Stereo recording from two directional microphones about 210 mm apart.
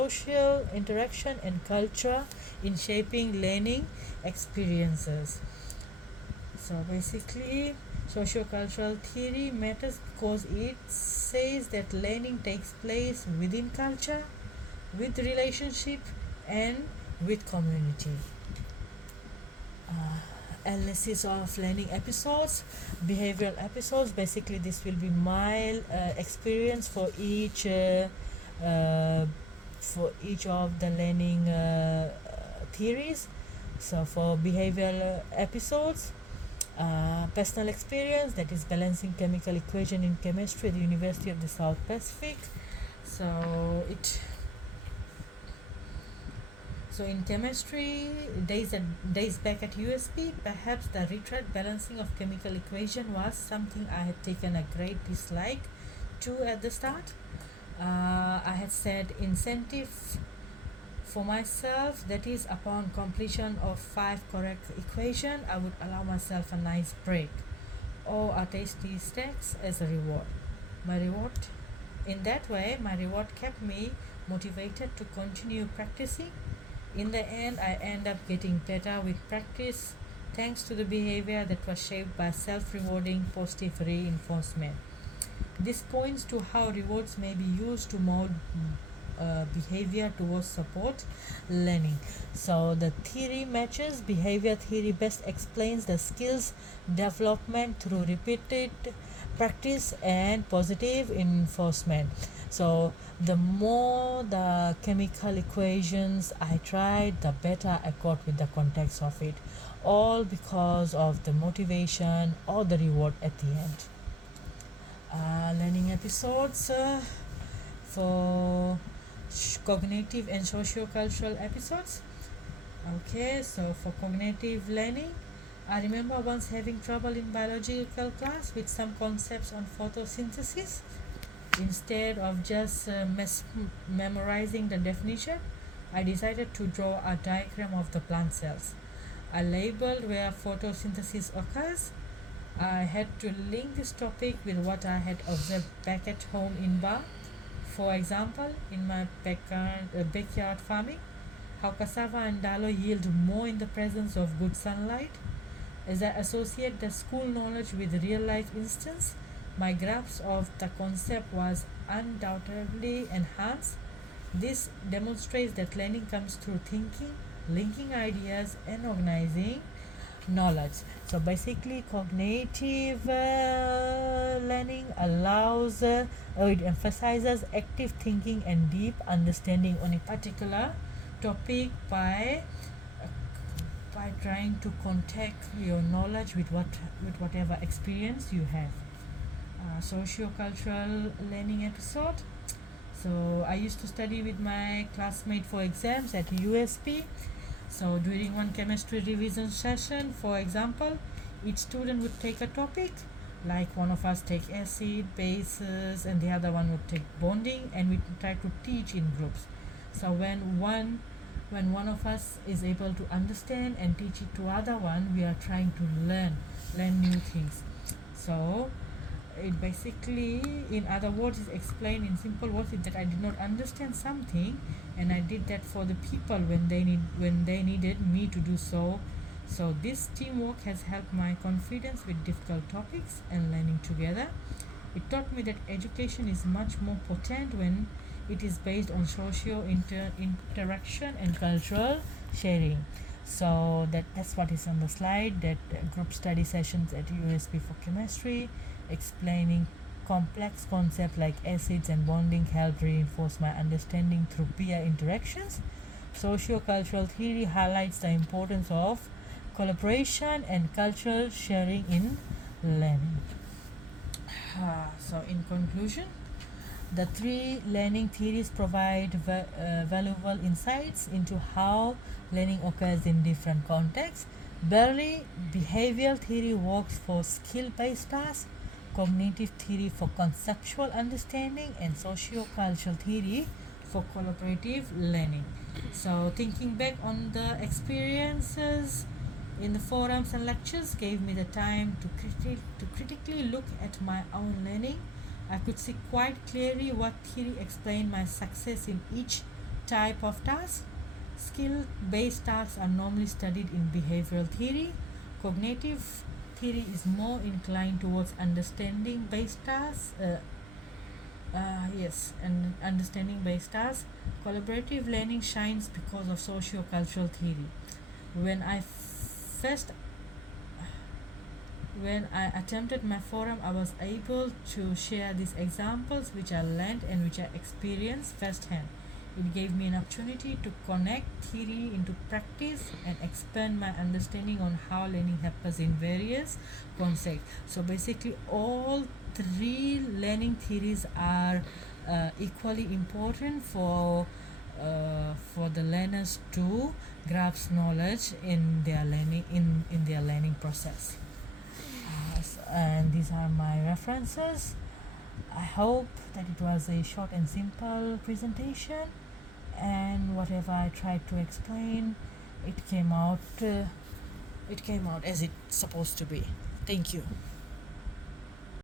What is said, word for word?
social interaction and culture in shaping learning experiences. So basically, sociocultural theory matters because it says that learning takes place within culture, with relationship, and with community. Uh, analysis of learning episodes, behavioral episodes. Basically, this will be my uh, experience for each uh, uh, for each of the learning uh, theories. So for behavioral episodes, uh, personal experience, that is balancing chemical equation in chemistry at the University of the South Pacific. So it So in chemistry, days at days back at U S P, perhaps the retread balancing of chemical equation was something I had taken a great dislike to at the start. Uh, I had set incentive for myself, that is, upon completion of five correct equation, I would allow myself a nice break or a tasty snacks as a reward. My reward, in that way, my reward kept me motivated to continue practicing. In the end, I end up getting better with practice thanks to the behavior that was shaped by self-rewarding positive reinforcement. This points to how rewards may be used to mold uh, behavior towards support learning. So the theory matches. Behavior theory best explains the skills development through repeated practice and positive reinforcement. So the more the chemical equations I tried, the better I got with the context of it, all because of the motivation or the reward at the end. Uh, learning episodes uh, for cognitive and socio-cultural episodes. Okay, so for cognitive learning, I remember once having trouble in biological class with some concepts on photosynthesis. Instead of just uh, mes- memorizing the definition, I decided to draw a diagram of the plant cells. I labeled where photosynthesis occurs. I had to link this topic with what I had observed back at home in Ba. For example, in my backyard, uh, backyard farming, how cassava and dalo yield more in the presence of good sunlight. As I associate the school knowledge with real life instance, my grasp of the concept was undoubtedly enhanced. This demonstrates that learning comes through thinking, linking ideas, and organizing knowledge. So basically, cognitive uh, learning allows, uh, or it emphasizes active thinking and deep understanding on a particular topic by uh, by trying to contact your knowledge with what with whatever experience you have. Uh, socio-cultural learning episode. So I used to study with my classmate for exams at U S P. So during one chemistry revision session, for example, each student would take a topic Like one of us take acid, bases, and the other one would take bonding, and we try to teach in groups. So when one when one of us is able to understand and teach it to other one, we are trying to learn learn new things. So it basically, in other words, is explained in simple words is that I did not understand something, and I did that for the people when they need when they needed me to do so. So this teamwork has helped my confidence with difficult topics and learning together. It taught me that education is much more potent when it is based on social inter- interaction and cultural sharing. So that, that's what is on the slide, that uh, group study sessions at U S P for chemistry, explaining complex concepts like acids and bonding helped reinforce my understanding through peer interactions. Socio-cultural theory highlights the importance of collaboration and cultural sharing in learning. Uh, so in conclusion, the three learning theories provide va- uh, valuable insights into how learning occurs in different contexts. Berle behavioral theory works for skill-based tasks, cognitive theory for conceptual understanding, and socio-cultural theory for collaborative learning. So thinking back on the experiences in the forums and lectures gave me the time to criti- to critically look at my own learning. I could see quite clearly what theory explained my success in each type of task. Skill-based tasks are normally studied in behavioral theory. Cognitive theory is more inclined towards understanding-based tasks. Uh, uh, yes, and understanding-based tasks. Collaborative learning shines because of socio-cultural theory. When I first When I attempted my forum, I was able to share these examples which I learned and which I experienced firsthand. It gave me an opportunity to connect theory into practice and expand my understanding on how learning happens in various concepts. So basically, all three learning theories are uh, equally important for uh, for the learners to grasp knowledge in their learning in, in their learning process. And these are my references. I hope that it was a short and simple presentation, and whatever I tried to explain, it came out uh, it came out as it's supposed to be. Thank you.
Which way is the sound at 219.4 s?
50° left (ahead or behind).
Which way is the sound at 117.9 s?
45° left (ahead or behind).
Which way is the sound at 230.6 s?
50° left (ahead or behind).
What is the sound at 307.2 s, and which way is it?
Speech, 50° left (ahead or behind).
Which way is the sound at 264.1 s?
50° left (ahead or behind).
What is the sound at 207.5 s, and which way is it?
Speech, 50° left (ahead or behind).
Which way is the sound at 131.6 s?
50° left (ahead or behind).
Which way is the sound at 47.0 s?
50° left (ahead or behind).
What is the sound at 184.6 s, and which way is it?
Speech, 50° left (ahead or behind).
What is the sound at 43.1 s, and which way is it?
Speech, 50° left (ahead or behind).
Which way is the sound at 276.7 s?
40° left (ahead or behind).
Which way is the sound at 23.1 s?
40° left (ahead or behind).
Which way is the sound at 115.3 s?
35° left (ahead or behind).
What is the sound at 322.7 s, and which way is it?
Speech, 50° left (ahead or behind).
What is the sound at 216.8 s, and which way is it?
Speech, 50° left (ahead or behind).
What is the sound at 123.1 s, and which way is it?
A woman's voice, 50° left (ahead or behind).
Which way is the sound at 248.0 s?
40° left (ahead or behind).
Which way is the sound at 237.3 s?
50° left (ahead or behind).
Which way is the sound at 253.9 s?
40° left (ahead or behind).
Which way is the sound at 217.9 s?
50° left (ahead or behind).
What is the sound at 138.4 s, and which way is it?
A woman's voice, 50° left (ahead or behind).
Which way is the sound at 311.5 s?
50° left (ahead or behind).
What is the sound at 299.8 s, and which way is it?
Speech, 50° left (ahead or behind).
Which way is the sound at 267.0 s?
40° left (ahead or behind).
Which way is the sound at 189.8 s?
50° left (ahead or behind).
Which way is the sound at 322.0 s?
50° left (ahead or behind).